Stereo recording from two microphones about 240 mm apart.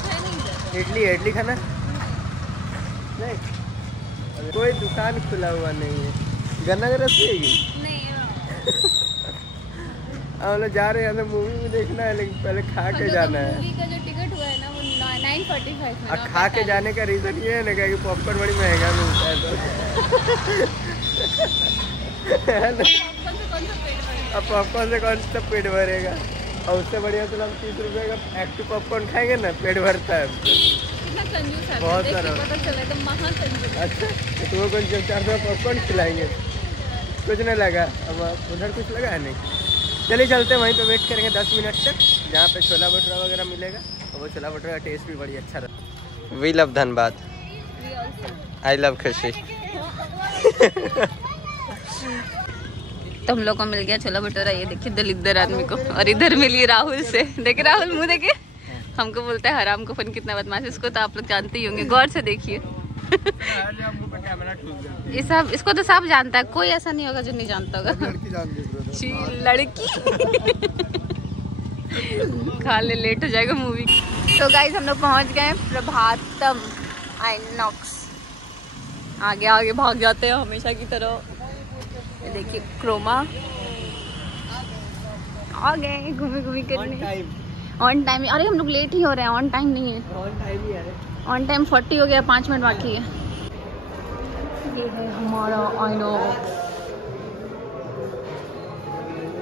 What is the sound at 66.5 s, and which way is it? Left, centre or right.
Speech, centre.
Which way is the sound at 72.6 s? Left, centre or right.
Centre.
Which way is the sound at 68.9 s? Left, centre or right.
Centre.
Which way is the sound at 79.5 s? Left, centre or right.
Centre.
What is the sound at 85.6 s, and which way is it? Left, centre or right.
A woman's voice, centre.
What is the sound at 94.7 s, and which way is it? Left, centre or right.
A woman's voice, centre.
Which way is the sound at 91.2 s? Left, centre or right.
Centre.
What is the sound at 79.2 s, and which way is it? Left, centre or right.
Speech, centre.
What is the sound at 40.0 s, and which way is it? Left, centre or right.
Speech, centre.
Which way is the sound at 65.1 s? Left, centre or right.
Centre.